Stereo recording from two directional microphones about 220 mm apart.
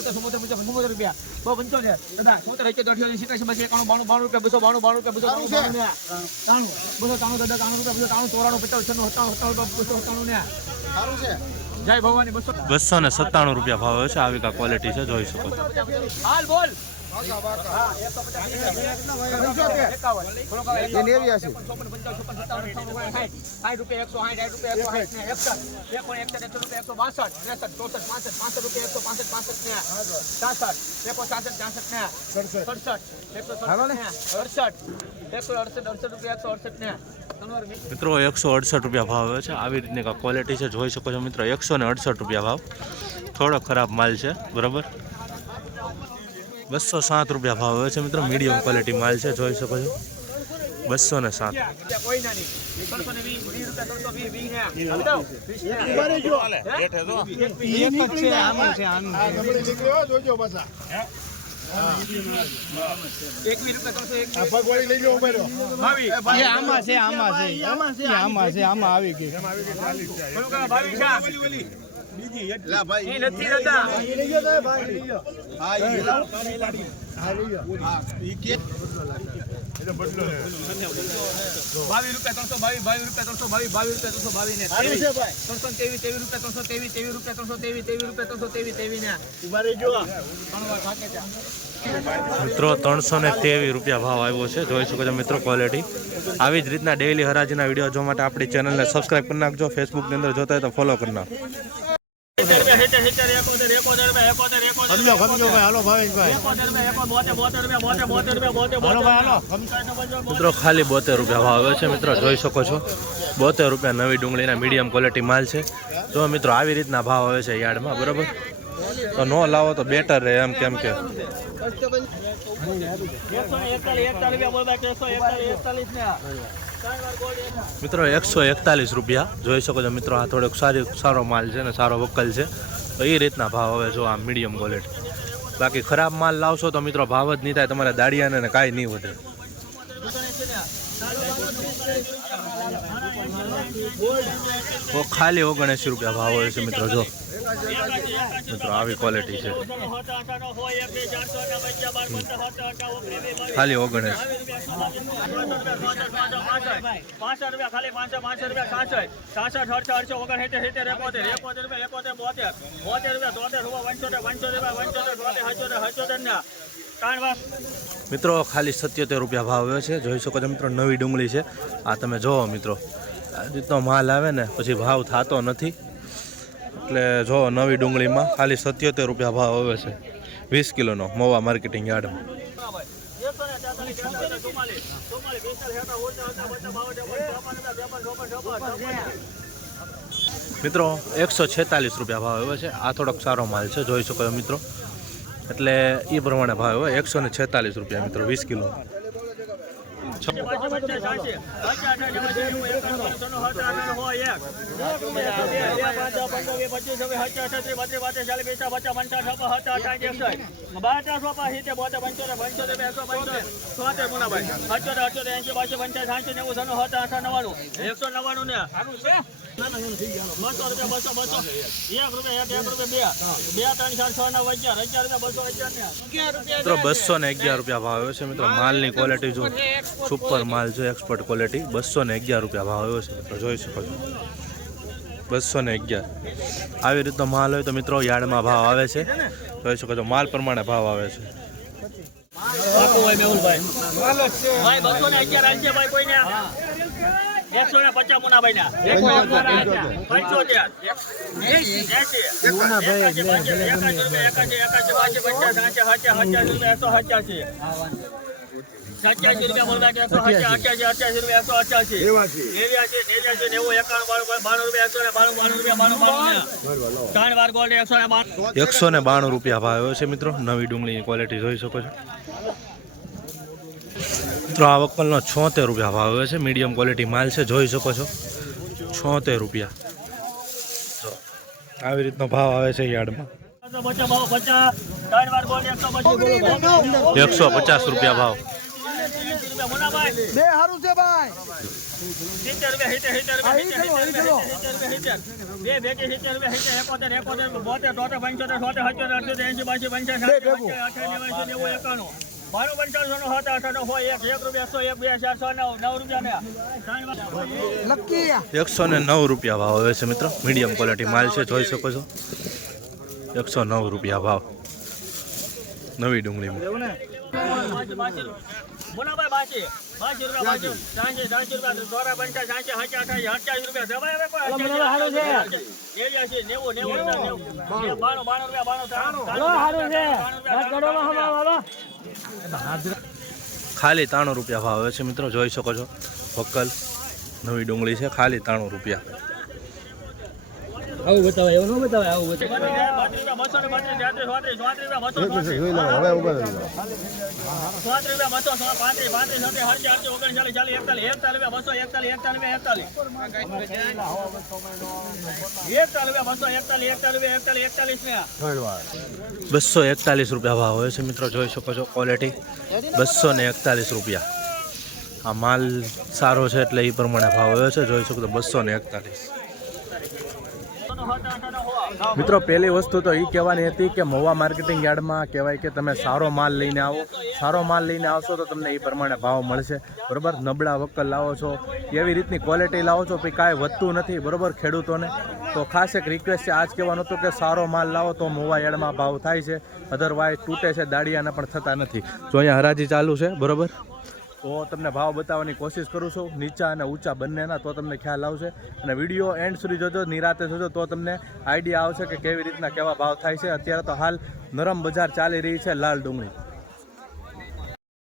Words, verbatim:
સમોતેર પંચોતેર સમોતેર રૂપિયા બહુ પંચોતેર દાદા સમોતેર અઠ્યોતેર સિત્તેર સિત્તેર એકાણું બાણું બાણું રૂપિયા બસો બાણું બાણું રૂપિયા બસો ત્રાણું બસો ત્રાણું દાદા ત્રાણું રૂપિયા બસો ત્રાણું ચોરાણું પચાસ છન્નું સત્તાણું સત્તાણું બસો સત્તાણું ને સારું છે જય ભવાની બસો બસો ને સત્તાણું રૂપિયા ભાવ છે આવી કા ક્વોલિટી છે જોઈ શકો હાલ બોલ મિત્રો એકસો અડસઠ રૂપિયા ભાવ છે આવી રીતની ક્વોલિટી છે જોઈ શકો છો મિત્રો એકસો ને અડસઠ રૂપિયા ભાવ થોડો ખરાબ માલ છે બરાબર બસો સાત રૂપિયા ભાવ છે મિત્રો મીડિયમ ક્વોલિટી માલ છે જોઈ શકો છો બસો ને સાત બાવીસ રૂપિયા ત્રણસો બાવીસ બાવીસ રૂપિયા ત્રણસો બાવીસ બાવીસ રૂપિયા ત્રણસો બાવીસ ને ત્રણસો તેવીસ તેવીસ રૂપિયા ત્રણસો તેવીસ તેવીસ રૂપિયા ત્રણસો તેવીસ તેવીસ રૂપિયા ત્રણસો તેવીસ તેવીસ ને ઉભા રહેજો મિત્રો ત્રણસો ને તેવીસ રૂપિયા ભાવ આવ્યો છે જોઈ શકો છો મિત્રો ક્વોલિટી આવી જ રીતના ડેઈલી હરાજીના વિડીયો જોવા માટે આપણી ચેનલને સબસ્ક્રાઇબ કરી નાખજો ફેસબુકની અંદર જોતા હોય તો ફોલો કરી નાખો મિત્રો ખાલી બોતેર રૂપિયા ભાવ આવે છે મિત્રો જોઈ શકો છો બોતેર રૂપિયા નવી ડુંગળીના મીડિયમ ક્વોલિટી માલ છે જો મિત્રો આવી રીતના ભાવ આવે છે યાર્ડમાં બરાબર તો નો લાવો તો બેટર રહે એમ કેમ કે મિત્રો એકસો એકતાલીસ રૂપિયા જોઈ શકો છો મિત્રો આ થોડોક સારી સારો માલ છે ને સારો વકલ છે તો એ રીતના ભાવ હવે જો આ મીડિયમ ક્વોલિટી બાકી ખરાબ માલ લાવશો તો મિત્રો ભાવ જ નહીં થાય તમારે દાડિયાને ને કાંઈ નહીં વધે ખાલી ઓગણએંસી રૂપિયા ભાવ હોય છે મિત્રો જો મિત્રો આવી ક્વોલિટી છે ખાલી ઓગણએંસી મિત્રો ખાલી સત્યોતેર રૂપિયા ભાવ આવે છે જોઈ શકો છો મિત્રો નવી ડુંગળી છે આ તમે જોવો મિત્રો આ રીતનો માલ આવે ને પછી ભાવ થતો નથી એટલે જો નવી ડુંગળીમાં ખાલી સત્યોતેર રૂપિયા ભાવ આવે છે વીસ કિલોનો મોવા માર્કેટિંગ યાર્ડમાં મિત્રો એકસો છેતાલીસ રૂપિયા ભાવ આવે છે આ થોડોક સારો માલ છે જોઈ શકો છો મિત્રો એટલે એ પ્રમાણે ભાવ હોય એકસો ને છેતાલીસ રૂપિયા મિત્રો વીસ કિલો એકસો નવ્વાણું ને ના ના થઈ ગયા બસો રૂપિયા બસો બસો એક રૂપિયા એક એક રૂપિયા બે બે ત્રણ ચાર છ નવ અગિયાર અગિયાર રૂપિયા બસો અગિયાર ને મિત્રો બસો ને અગિયાર રૂપિયા ભાવ આવ્યો છે મિત્રો માલની ક્વોલિટી જો સુપર માલ છે એક્સપોર્ટ ક્વોલિટી બસો ને અગિયાર રૂપિયા ભાવ આવ્યો છે મિત્રો જોઈ શકો છો બસો ને અગિયાર આવી રીતનો માલ હોય તો મિત્રો યાર્ડમાં ભાવ આવે છે જોઈ શકો છો માલ પ્રમાણે ભાવ આવે છે એકસો ને પચાસ મુનાભાઈ ના પંચોતેર સત્યાસી રૂપિયા બોલવા એકસો અઠ્યાસી અઠ્યાસી રૂપિયા એકસો અઠ્યાસી નેવ્યાસી નેવ્યાસી નેવું એકાણું બાણું રૂપિયા એકસો ને બાણું બાણું રૂપિયા બાણું બાણું ત્રણ વાર ગોલ્ડ એકસો ને બાણું એકસો ને બાણું રૂપિયા ભાવ આવ્યો છે મિત્રો નવી ડુંગળીની ક્વોલિટી જોઈ શકો છો મિત્રો આ વકલનો છોતેર રૂપિયા ભાવ આવ્યો છે મીડિયમ ક્વોલિટી માલ છે જોઈ શકો છો છોતેર રૂપિયા આવી રીતનો ભાવ આવે છે યાર્ડમાં એકસો પચાસ રૂપિયા ભાવ બે હારું છે ભાઈ સિત્તેર રૂપિયા સિત્તેર સિત્તેર બે ભેગી સિત્તેર રૂપિયા સિત્તેર એકોતેર એકોતેર બોતેર તોતેર પંચોતેર સોતેર સત્તર અઠ્યોતેર એંશી બાસી પંચાસી અઠ્યાસી નેવું એકાણું બાણું પંચાવન નો હતા અઠાણું હોય એક એક રૂપિયા એકસો એક બે ચારસો નવ નવ રૂપિયા ને એકસો ને નવ રૂપિયા ભાવ આવે છે મિત્રો મીડિયમ ક્વોલિટી માલ છે જોઈ શકો છો એકસો નવ રૂપિયા ભાવ નવી ડુંગળીમાં મુનાભાઈ બાસી બાસી રૂપિયા બાસી સાંજે સાંસી રૂપિયા ચોરા પંચા સાંજે હચા અઠાસી અઠાસી રૂપિયા નેવ્યાસી નેવું નેવું રૂપિયા બાણું બાણું રૂપિયા બાણું ખાલી ત્રાણું રૂપિયા ભાવ આવે છે મિત્રો જોઈ શકો છો વકલ નવી ડુંગળી છે ખાલી ત્રાણું રૂપિયા આવું બતાવે એવું ન બતાવે આવું બતાવે બસો એકતાલીસ રૂપિયા ભાવ હોય છે મિત્રો જોઈ શકો છો ક્વોલિટી બસો ને એકતાલીસ રૂપિયા આ માલ સારો છે એટલે એ પ્રમાણે ભાવ હોય છે જોઈ શકો તો બસો ને એકતાલીસ મિત્રો પહેલી વસ્તુ તો એ કહેવાની હતી કે મહુવા માર્કેટિંગ યાર્ડમાં કહેવાય કે તમે સારો માલ લઈને આવો સારો માલ લઈને આવશો તો તમને એ પ્રમાણે ભાવ મળશે બરાબર નબળા વકલ લાવો છો એવી રીતની ક્વોલિટી લાવો છો પછી કાંઈ વધતું નથી બરાબર ખેડૂતોને તો ખાસ એક રિક્વેસ્ટ છે આજ કહેવાનું હતું કે સારો માલ લાવો તો મહુવા યાર્ડમાં ભાવ થાય છે અધરવાઇઝ તૂટે છે દાડિયાના પણ થતા નથી જો અહીંયા હરાજી ચાલુ છે બરાબર તો તમને ભાવ બતાવવાની કોશિશ કરું છું નીચા અને ઊંચા બંનેના તો તમને ખ્યાલ આવશે અને વિડીયો એન્ડ સુધી જોજો નિરાતે જોજો તો તમને આઈડિયા આવશે કે કેવી રીતના કેવા ભાવ થાય છે અત્યારે તો હાલ નરમ બજાર ચાલી રહી છે લાલ ડુંગળી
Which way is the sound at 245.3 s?
20° left (ahead or behind).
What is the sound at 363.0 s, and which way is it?
Speech, 5° left (ahead or behind).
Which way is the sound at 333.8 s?
5° left (ahead or behind).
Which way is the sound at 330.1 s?
25° left (ahead or behind).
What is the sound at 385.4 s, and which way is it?
Speech, 10° left (ahead or behind).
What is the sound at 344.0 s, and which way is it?
Speech, 5° left (ahead or behind).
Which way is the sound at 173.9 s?
50° right (ahead or behind).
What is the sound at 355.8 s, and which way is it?
Speech, 20° left (ahead or behind).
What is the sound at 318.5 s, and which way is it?
Speech, 15° left (ahead or behind).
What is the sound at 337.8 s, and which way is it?
Speech, centre (ahead or behind).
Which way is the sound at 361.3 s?
5° left (ahead or behind).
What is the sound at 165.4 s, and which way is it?
Speech, 20° left (ahead or behind).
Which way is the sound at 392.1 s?
10° right (ahead or behind).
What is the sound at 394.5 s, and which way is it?
Speech, 10° left (ahead or behind).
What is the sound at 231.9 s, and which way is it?
Speech, 45° right (ahead or behind).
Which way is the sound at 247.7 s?
25° left (ahead or behind).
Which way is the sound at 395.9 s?
20° left (ahead or behind).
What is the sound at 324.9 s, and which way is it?
Speech, 20° left (ahead or behind).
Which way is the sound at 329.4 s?
10° left (ahead or behind).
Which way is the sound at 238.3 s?
45° right (ahead or behind).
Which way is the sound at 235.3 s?
5° left (ahead or behind).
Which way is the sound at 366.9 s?
45° right (ahead or behind).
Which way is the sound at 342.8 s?
30° left (ahead or behind).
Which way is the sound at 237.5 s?
5° left (ahead or behind).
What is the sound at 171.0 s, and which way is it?
Speech, 5° left (ahead or behind).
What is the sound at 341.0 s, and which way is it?
Speech, 35° right (ahead or behind).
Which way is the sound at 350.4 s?
20° left (ahead or behind).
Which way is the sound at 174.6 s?
30° right (ahead or behind).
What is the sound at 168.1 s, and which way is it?
Speech, 10° left (ahead or behind).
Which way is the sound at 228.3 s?
25° right (ahead or behind).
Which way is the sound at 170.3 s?
40° right (ahead or behind).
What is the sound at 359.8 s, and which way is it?
Speech, 5° left (ahead or behind).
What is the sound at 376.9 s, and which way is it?
Speech, 25° left (ahead or behind).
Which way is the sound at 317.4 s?
5° left (ahead or behind).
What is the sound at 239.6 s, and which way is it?
Speech, centre (ahead or behind).